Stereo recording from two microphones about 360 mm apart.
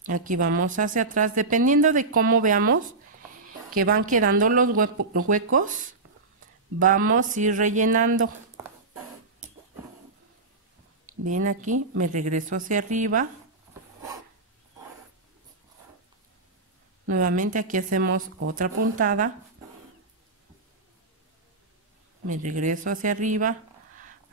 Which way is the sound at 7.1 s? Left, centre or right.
Right.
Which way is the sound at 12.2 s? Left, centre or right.
Right.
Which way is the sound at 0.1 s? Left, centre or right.
Right.